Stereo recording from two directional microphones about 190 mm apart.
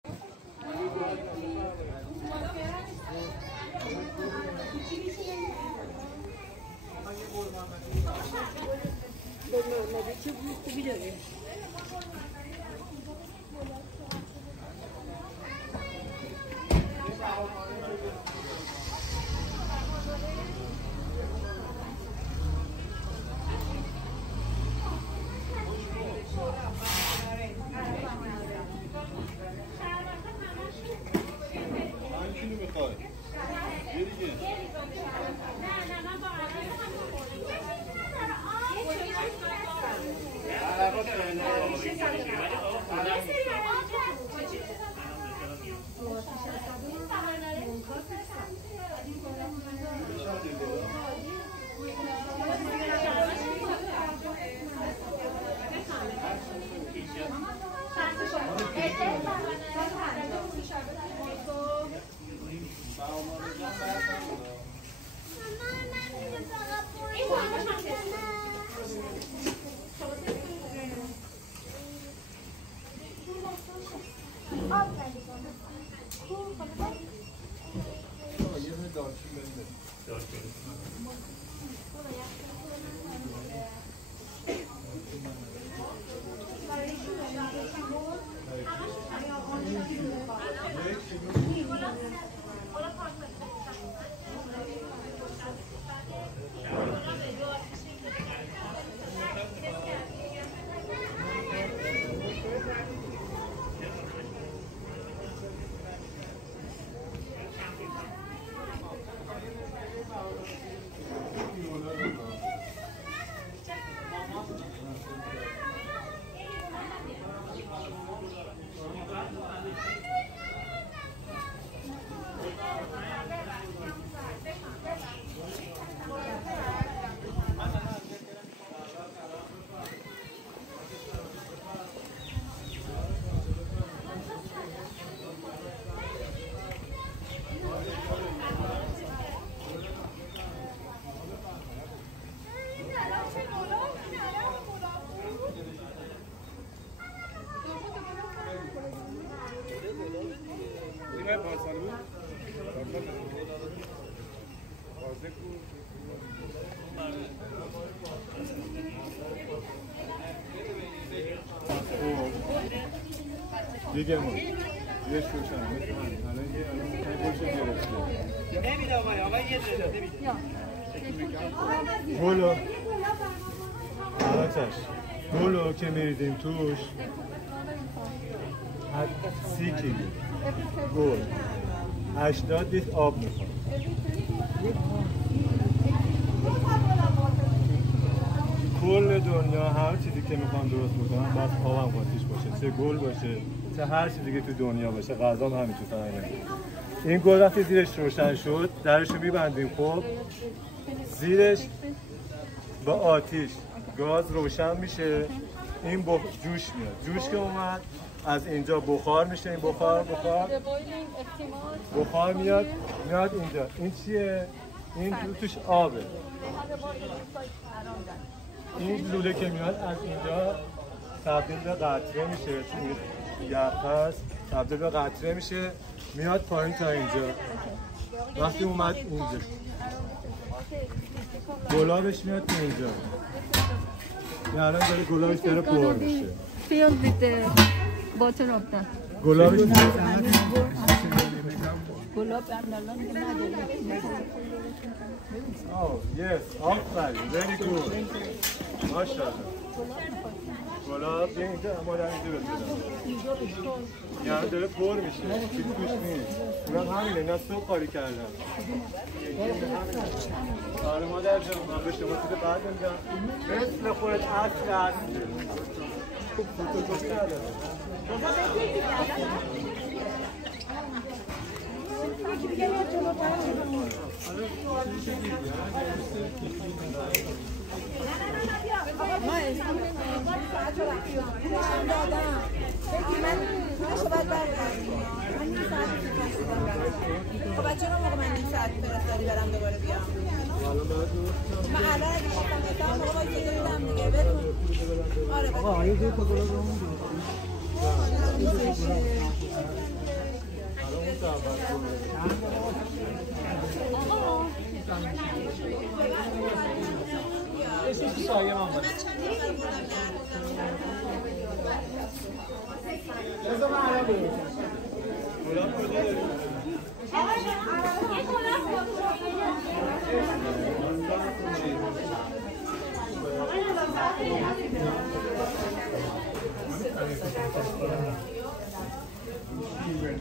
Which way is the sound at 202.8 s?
15° right (ahead or behind).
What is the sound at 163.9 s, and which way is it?
Speech, 50° right (ahead or behind).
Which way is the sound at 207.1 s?
10° right (ahead or behind).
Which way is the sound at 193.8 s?
Centre (ahead or behind).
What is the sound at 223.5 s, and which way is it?
Speech, 10° right (ahead or behind).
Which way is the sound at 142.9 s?
50° right (ahead or behind).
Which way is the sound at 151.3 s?
55° right (ahead or behind).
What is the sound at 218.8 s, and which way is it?
Speech, centre (ahead or behind).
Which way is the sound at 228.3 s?
25° right (ahead or behind).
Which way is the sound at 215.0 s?
5° right (ahead or behind).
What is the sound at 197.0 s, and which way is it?
Speech, 5° right (ahead or behind).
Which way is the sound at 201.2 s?
15° right (ahead or behind).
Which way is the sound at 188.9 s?
5° right (ahead or behind).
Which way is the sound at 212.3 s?
10° right (ahead or behind).